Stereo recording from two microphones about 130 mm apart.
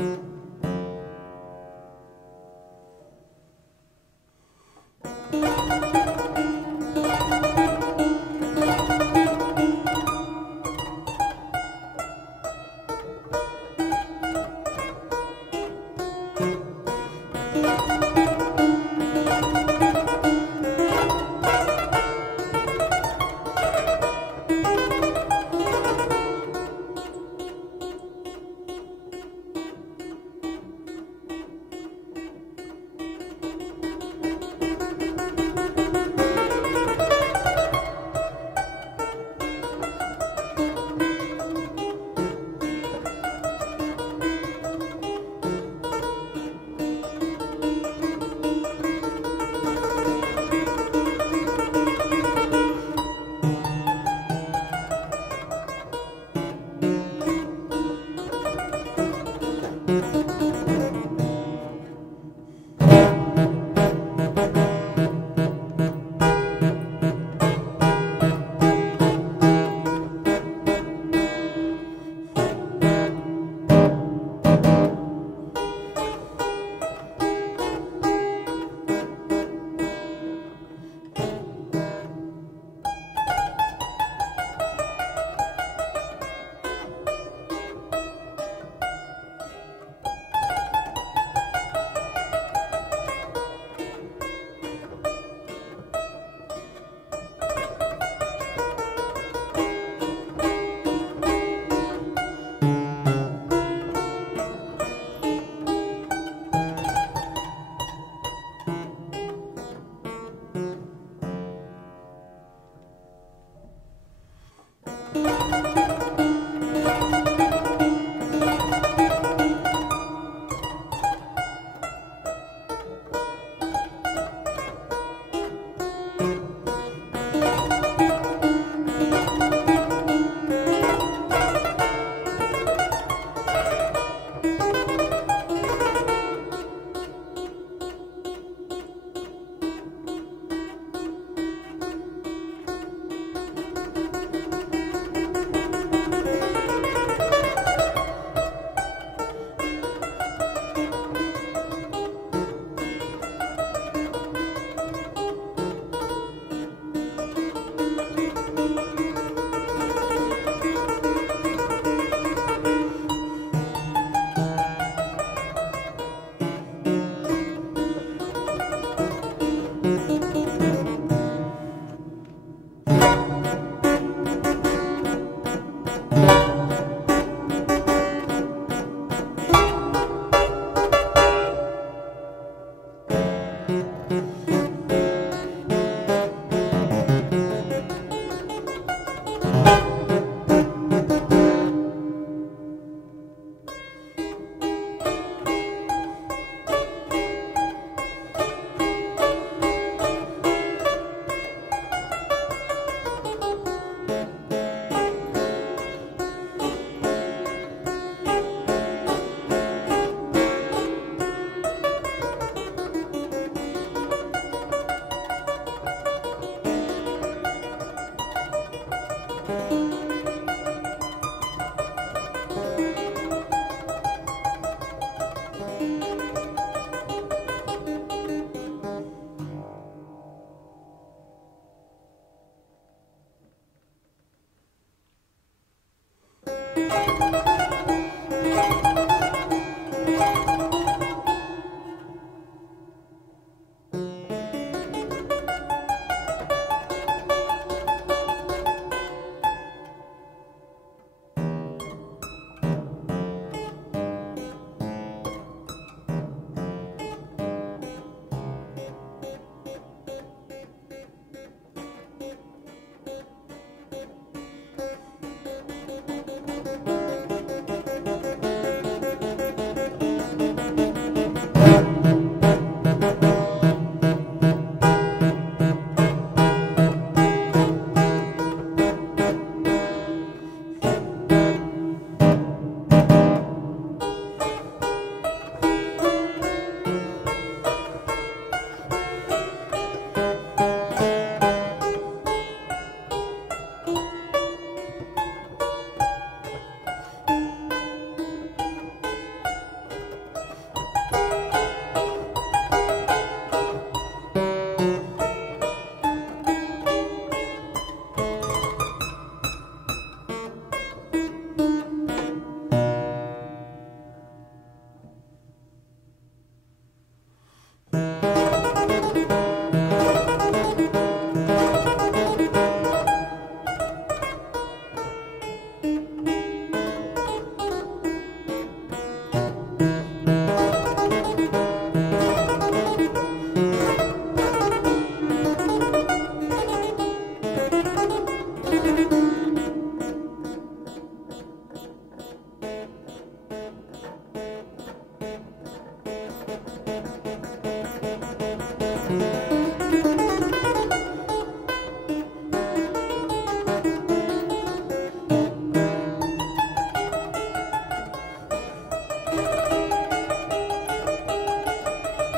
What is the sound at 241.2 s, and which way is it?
Music, 40° right (ahead or behind).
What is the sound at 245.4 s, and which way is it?
Music, 30° right (ahead or behind).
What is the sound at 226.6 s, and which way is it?
Music, 40° right (ahead or behind).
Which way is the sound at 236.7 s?
40° right (ahead or behind).